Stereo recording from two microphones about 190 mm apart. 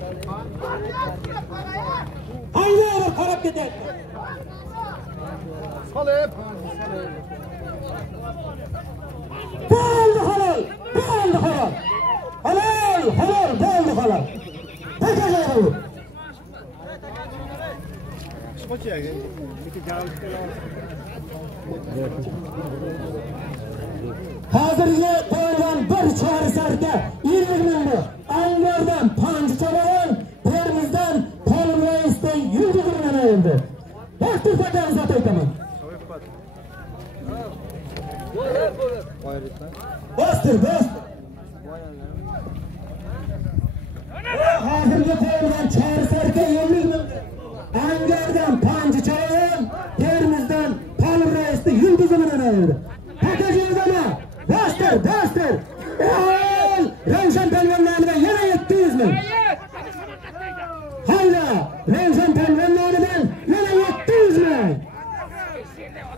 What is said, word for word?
Hayır, harap gider. Salep. Bol halal, bol halal. Halal, halal, bol halal. Tekrar. What you again? Hazırda koyulan bir çağrısarda yirmi milli Angar'dan pancı çabalan Perimizden Kolum Reis'ten yüzü durmana eldi. Baktır patanı satayım tamam. Bastır, bastır. Hazırda koyulan çağrısarda yirmi milli Angar'dan pancı çabalan Perimizden Kolum Reis'ten yüzü durmana eldi. Pakacığız ama bastır, bastır. Eğer Renşan pelvenlerine yine yettiniz mi? Hayda, Renşan pelvenlerinden yine yettiniz mi?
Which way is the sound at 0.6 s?
15° left (ahead or behind).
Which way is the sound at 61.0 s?
55° right (ahead or behind).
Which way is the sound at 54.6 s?
65° right (ahead or behind).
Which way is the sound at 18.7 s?
45° left (ahead or behind).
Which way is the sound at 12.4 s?
10° right (ahead or behind).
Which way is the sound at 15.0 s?
15° right (ahead or behind).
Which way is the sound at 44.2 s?
5° left (ahead or behind).